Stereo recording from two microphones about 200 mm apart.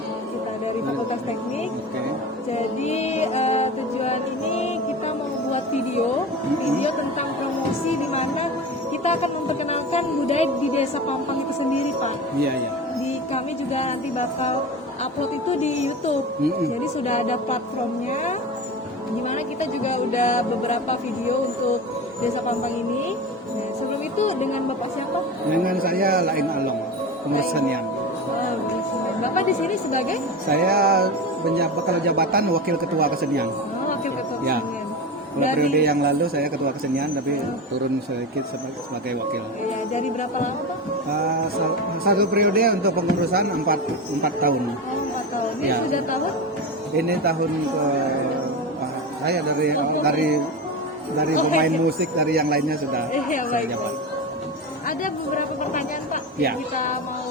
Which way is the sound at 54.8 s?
40° left (ahead or behind).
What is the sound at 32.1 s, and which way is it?
Speech, 50° right (ahead or behind).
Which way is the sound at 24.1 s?
35° left (ahead or behind).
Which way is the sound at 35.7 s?
50° right (ahead or behind).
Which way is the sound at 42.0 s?
50° right (ahead or behind).